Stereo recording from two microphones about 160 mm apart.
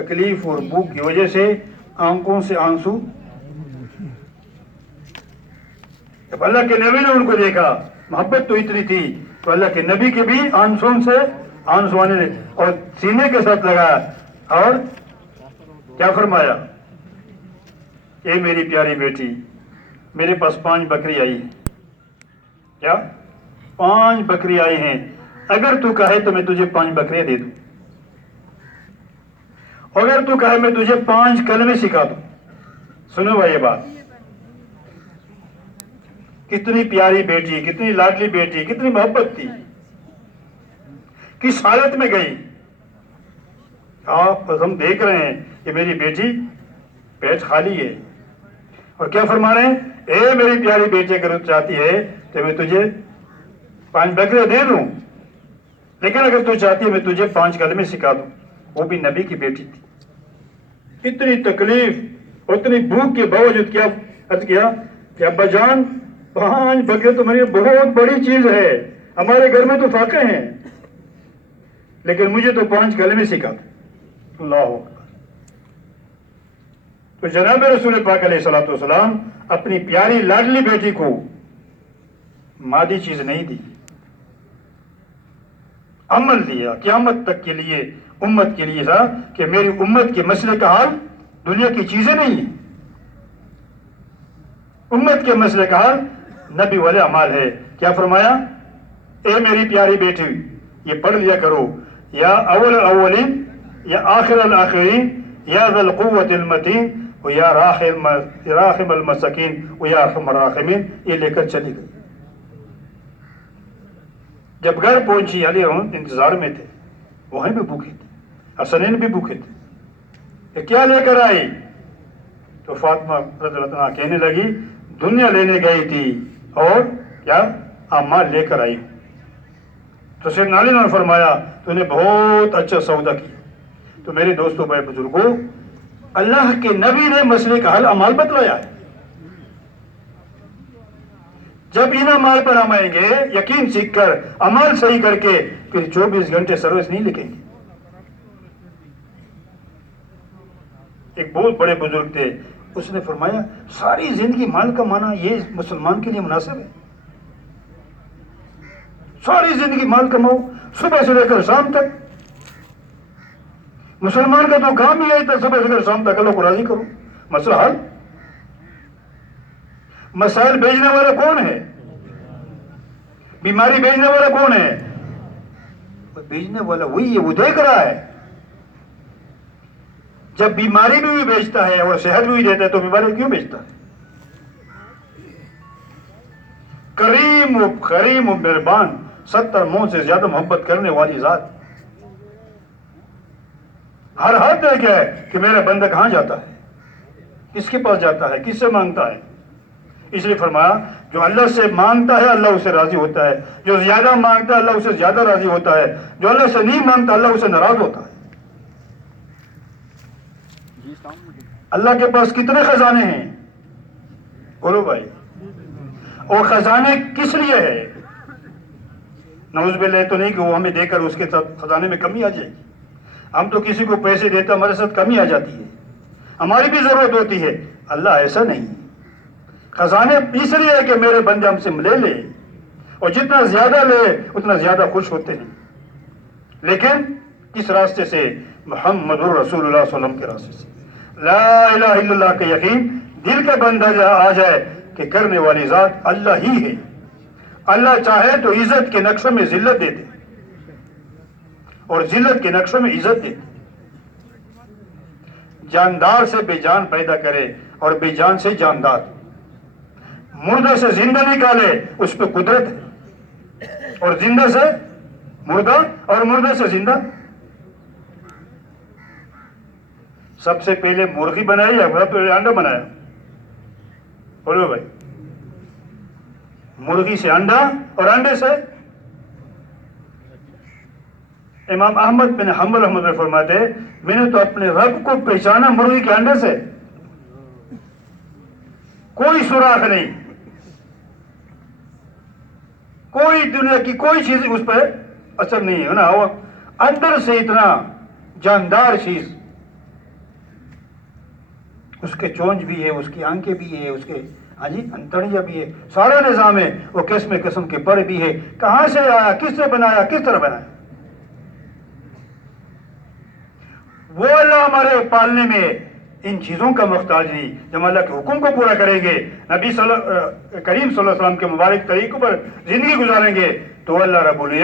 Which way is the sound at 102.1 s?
40° left (ahead or behind).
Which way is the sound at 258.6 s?
30° left (ahead or behind).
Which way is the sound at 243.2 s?
30° left (ahead or behind).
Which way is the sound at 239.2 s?
35° left (ahead or behind).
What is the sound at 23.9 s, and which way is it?
A man's voice, 30° left (ahead or behind).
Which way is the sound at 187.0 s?
35° left (ahead or behind).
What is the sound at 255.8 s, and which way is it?
A man's voice, 35° left (ahead or behind).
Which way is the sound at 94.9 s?
40° left (ahead or behind).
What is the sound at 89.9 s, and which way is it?
A man's voice, 30° left (ahead or behind).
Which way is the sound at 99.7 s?
40° left (ahead or behind).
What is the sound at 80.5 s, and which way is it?
A man's voice, 10° left (ahead or behind).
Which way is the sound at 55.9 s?
10° left (ahead or behind).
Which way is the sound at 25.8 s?
30° left (ahead or behind).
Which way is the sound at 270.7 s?
30° left (ahead or behind).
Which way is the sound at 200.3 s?
35° left (ahead or behind).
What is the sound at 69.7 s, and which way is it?
A man's voice, 15° left (ahead or behind).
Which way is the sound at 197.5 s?
35° left (ahead or behind).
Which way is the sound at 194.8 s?
35° left (ahead or behind).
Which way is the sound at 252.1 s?
30° left (ahead or behind).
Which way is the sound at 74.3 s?
25° left (ahead or behind).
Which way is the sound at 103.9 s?
35° left (ahead or behind).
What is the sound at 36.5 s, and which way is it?
A man's voice, 30° left (ahead or behind).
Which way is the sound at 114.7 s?
35° left (ahead or behind).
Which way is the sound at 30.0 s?
30° left (ahead or behind).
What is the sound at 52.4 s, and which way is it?
Speech, 30° left (ahead or behind).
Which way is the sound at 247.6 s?
35° left (ahead or behind).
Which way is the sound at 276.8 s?
35° left (ahead or behind).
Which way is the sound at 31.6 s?
10° left (ahead or behind).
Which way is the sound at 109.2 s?
35° left (ahead or behind).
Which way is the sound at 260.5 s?
30° left (ahead or behind).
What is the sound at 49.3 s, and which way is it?
A man's voice, 10° left (ahead or behind).